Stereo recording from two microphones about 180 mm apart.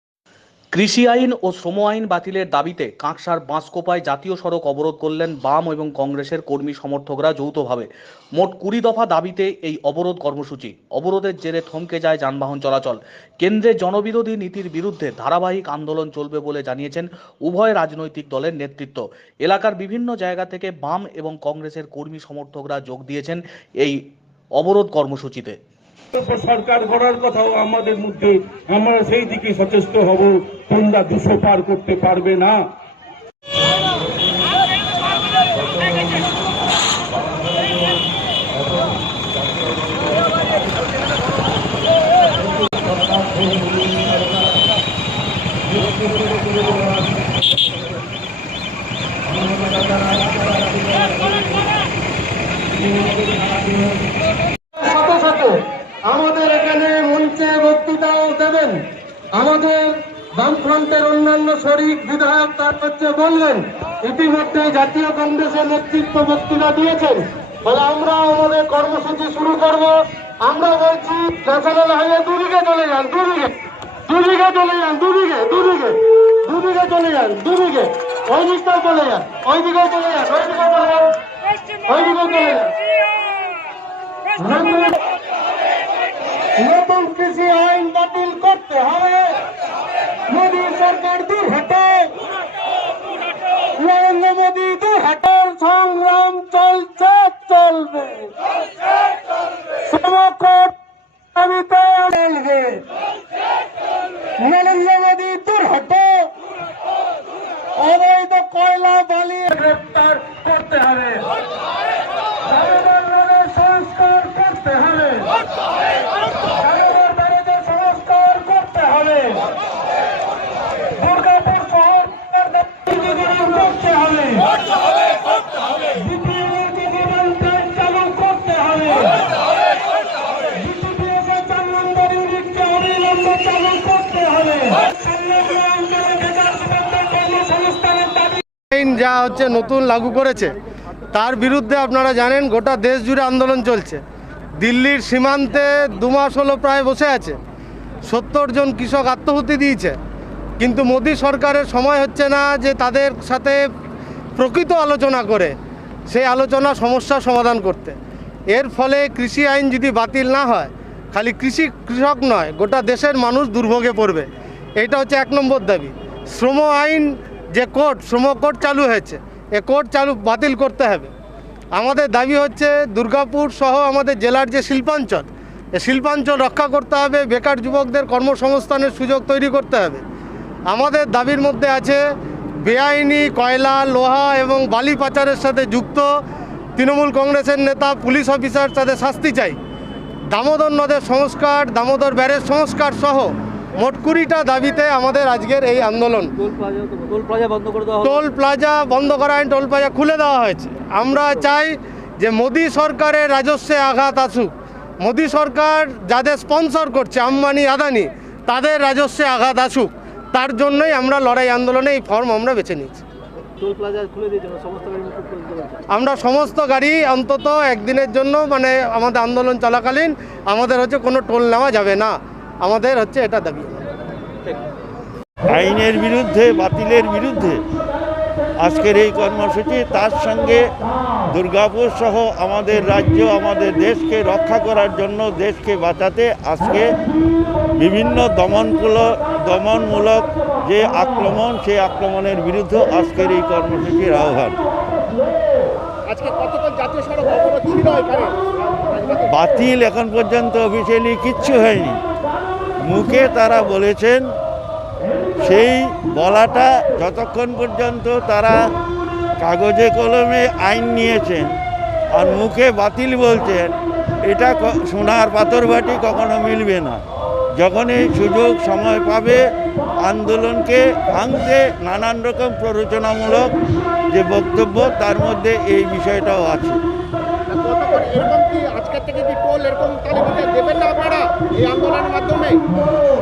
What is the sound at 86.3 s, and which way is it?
A man's voice, 60° right (ahead or behind).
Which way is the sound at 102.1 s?
55° right (ahead or behind).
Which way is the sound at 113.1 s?
75° left (ahead or behind).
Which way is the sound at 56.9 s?
20° right (ahead or behind).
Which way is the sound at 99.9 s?
15° left (ahead or behind).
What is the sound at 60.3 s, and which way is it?
A man's voice, 30° right (ahead or behind).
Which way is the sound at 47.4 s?
30° left (ahead or behind).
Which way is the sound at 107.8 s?
45° right (ahead or behind).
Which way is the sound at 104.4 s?
50° right (ahead or behind).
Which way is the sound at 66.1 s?
15° right (ahead or behind).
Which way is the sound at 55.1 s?
20° right (ahead or behind).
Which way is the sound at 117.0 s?
60° left (ahead or behind).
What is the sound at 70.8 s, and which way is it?
A man's voice, 15° right (ahead or behind).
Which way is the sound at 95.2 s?
25° left (ahead or behind).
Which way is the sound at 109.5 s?
75° left (ahead or behind).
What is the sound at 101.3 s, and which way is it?
Music, 15° left (ahead or behind).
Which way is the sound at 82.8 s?
55° right (ahead or behind).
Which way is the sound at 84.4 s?
10° right (ahead or behind).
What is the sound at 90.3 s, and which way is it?
A man's voice, 40° right (ahead or behind).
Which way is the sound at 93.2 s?
40° right (ahead or behind).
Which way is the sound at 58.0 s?
30° right (ahead or behind).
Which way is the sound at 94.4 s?
40° right (ahead or behind).